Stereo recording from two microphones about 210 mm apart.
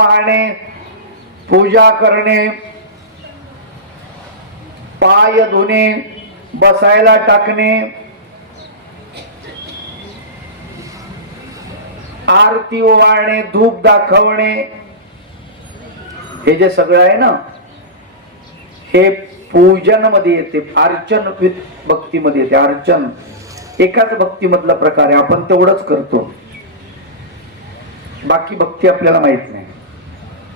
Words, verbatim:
पाहणे, पूजा करणे, पाय धुणे, बसायला टाकणे, आरती ओवाळणे, धूप दाखवणे, हे जे सगळं आहे ना हे पूजन मध्ये येते. अर्चन भक्ती मध्ये येते. अर्चन एकाच भक्ती मधला प्रकार आहे. आपण तेवढंच करतो, बाकी भक्ती आपल्याला माहित नाही.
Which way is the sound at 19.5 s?
55° right (ahead or behind).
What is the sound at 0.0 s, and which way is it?
A man's voice, 55° right (ahead or behind).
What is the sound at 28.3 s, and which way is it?
Speech, 55° right (ahead or behind).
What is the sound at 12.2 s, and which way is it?
A man's voice, 55° right (ahead or behind).